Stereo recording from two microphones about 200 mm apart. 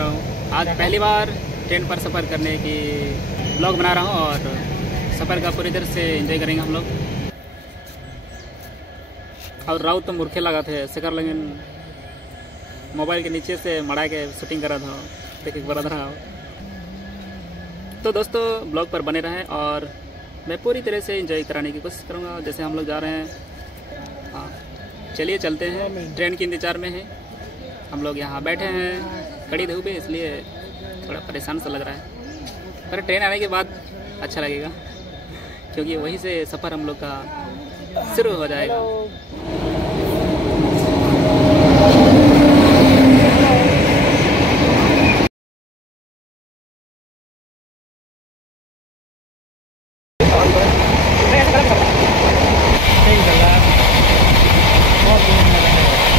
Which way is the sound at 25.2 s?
5° right (ahead or behind).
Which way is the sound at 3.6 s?
10° right (ahead or behind).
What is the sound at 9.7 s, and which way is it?
Speech, 15° right (ahead or behind).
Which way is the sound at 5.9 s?
10° right (ahead or behind).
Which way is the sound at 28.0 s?
5° right (ahead or behind).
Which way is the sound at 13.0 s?
15° right (ahead or behind).